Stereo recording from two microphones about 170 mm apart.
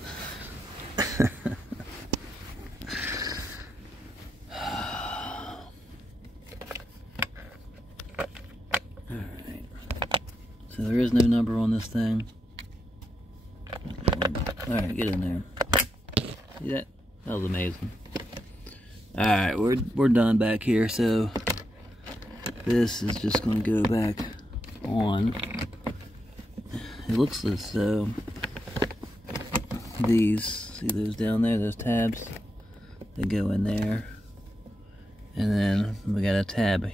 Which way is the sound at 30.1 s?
15° left (ahead or behind).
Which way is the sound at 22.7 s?
5° left (ahead or behind).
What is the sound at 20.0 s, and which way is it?
Speech, 5° right (ahead or behind).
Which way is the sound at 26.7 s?
Centre (ahead or behind).